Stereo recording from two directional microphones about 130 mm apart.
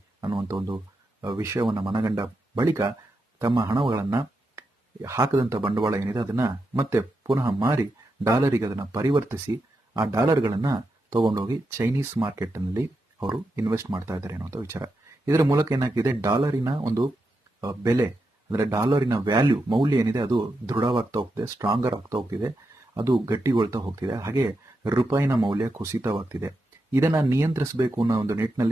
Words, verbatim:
ಅನ್ನುವಂಥ ಒಂದು ವಿಷಯವನ್ನು ಮನಗಂಡ ಬಳಿಕ ತಮ್ಮ ಹಣಗಳನ್ನು ಹಾಕದಂಥ ಬಂಡವಾಳ ಏನಿದೆ ಅದನ್ನು ಮತ್ತೆ ಪುನಃ ಮಾರಿ ಡಾಲರಿಗೆ ಅದನ್ನು ಪರಿವರ್ತಿಸಿ ಆ ಡಾಲರ್ಗಳನ್ನು ತಗೊಂಡೋಗಿ ಚೈನೀಸ್ ಮಾರ್ಕೆಟ್ನಲ್ಲಿ ಅವರು ಇನ್ವೆಸ್ಟ್ ಮಾಡ್ತಾ ಇದ್ದಾರೆ ಅನ್ನುವಂಥ ವಿಚಾರ. ಇದರ ಮೂಲಕ ಏನಾಗ್ತಿದೆ, ಡಾಲರಿನ ಒಂದು ಬೆಲೆ ಅಂದರೆ ಡಾಲರಿನ ವ್ಯಾಲ್ಯೂ ಮೌಲ್ಯ ಏನಿದೆ ಅದು ದೃಢವಾಗ್ತಾ ಹೋಗ್ತಿದೆ, ಸ್ಟ್ರಾಂಗರ್ ಆಗ್ತಾ ಹೋಗ್ತಿದೆ, ಅದು ಗಟ್ಟಿಗೊಳ್ತಾ ಹೋಗ್ತಿದೆ. ಹಾಗೆ ರೂಪಾಯಿನ ಮೌಲ್ಯ ಕುಸಿತವಾಗ್ತಿದೆ. ಇದನ್ನ ನಿಯಂತ್ರಿಸಬೇಕು ಅನ್ನೋ ಒಂದು ನಿಟ್ಟಿನಲ್ಲಿ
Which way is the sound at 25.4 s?
35° right (ahead or behind).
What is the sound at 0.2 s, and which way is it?
Speech, 40° right (ahead or behind).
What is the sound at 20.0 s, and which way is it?
Speech, 25° right (ahead or behind).